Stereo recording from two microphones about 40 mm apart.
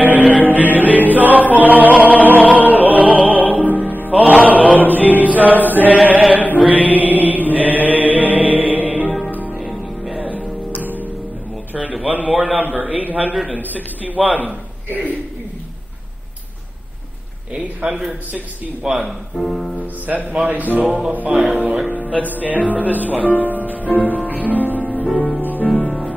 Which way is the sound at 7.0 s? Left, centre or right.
Right.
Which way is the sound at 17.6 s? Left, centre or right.
Right.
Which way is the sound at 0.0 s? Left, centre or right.
Right.